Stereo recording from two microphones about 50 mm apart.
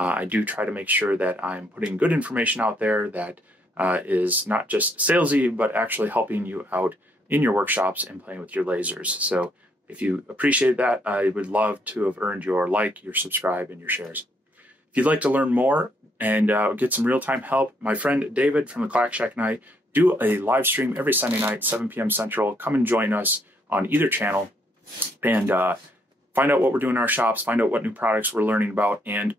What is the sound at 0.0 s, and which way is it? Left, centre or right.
Speech, right.